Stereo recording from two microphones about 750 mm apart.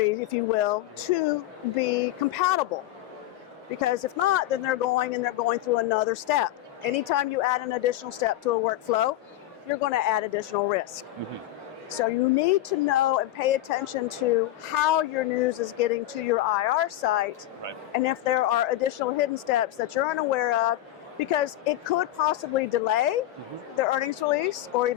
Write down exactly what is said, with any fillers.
if you will, to be compatible. Because if not, then they're going and they're going through another step. Anytime you add an additional step to a workflow, you're going to add additional risk. Mm-hmm. So you need to know and pay attention to how your news is getting to your I R site, right. and if there are additional hidden steps that you're unaware of, because it could possibly delay mm-hmm. the earnings release or even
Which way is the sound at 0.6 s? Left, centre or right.
Left.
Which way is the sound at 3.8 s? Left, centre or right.
Left.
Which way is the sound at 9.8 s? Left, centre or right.
Left.